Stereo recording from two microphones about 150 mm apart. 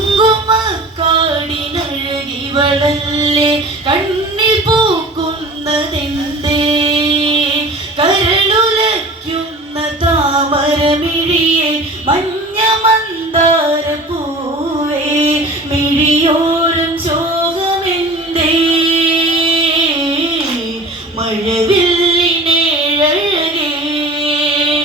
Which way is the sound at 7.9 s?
30° right (ahead or behind).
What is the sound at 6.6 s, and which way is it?
Music, 40° right (ahead or behind).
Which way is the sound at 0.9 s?
35° right (ahead or behind).